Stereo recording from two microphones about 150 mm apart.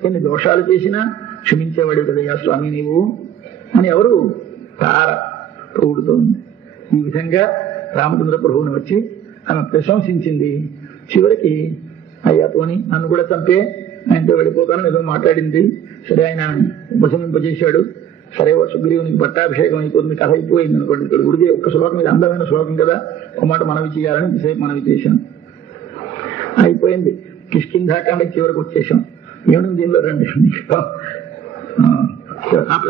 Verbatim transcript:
ఎన్ని దోషాలు చేసినా క్షమించేవాడు కదయ్యా స్వామి నీవు అని ఎవరు తార పొగుడుతోంది. ఈ విధంగా రామచంద్ర ప్రభువుని వచ్చి ఆమె ప్రశంసించింది. చివరికి అయ్యా పోని నన్ను కూడా చంపే, ఆయనతో వెళ్ళిపోతానని ఏదో మాట్లాడింది. సరే ఆయన ఉపశమింపజేశాడు. సరే సుగ్రీవునికి పట్టాభిషేకం అయిపోతుంది, కథ అయిపోయింది అనుకోండి. ఇక్కడ గుడికి ఒక్క శ్లోకం, ఇది అందమైన శ్లోకం కదా, ఒక మాట మనవి చేయాలని సేపు మనవి చేశాం. అయిపోయింది. కిష్కింధాకాండకి చివరికి వచ్చేసాం. ఏముంది దీనిలో రండి.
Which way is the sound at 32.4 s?
50° left (ahead or behind).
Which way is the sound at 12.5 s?
45° left (ahead or behind).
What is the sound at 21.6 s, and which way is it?
A man's voice, 45° left (ahead or behind).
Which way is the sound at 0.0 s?
45° left (ahead or behind).